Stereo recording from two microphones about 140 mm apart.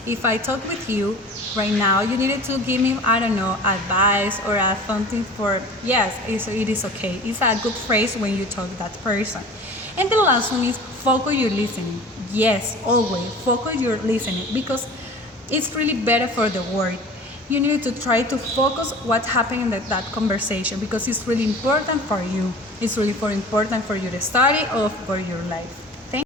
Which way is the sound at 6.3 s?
15° right (ahead or behind).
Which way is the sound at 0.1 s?
15° right (ahead or behind).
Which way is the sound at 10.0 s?
15° right (ahead or behind).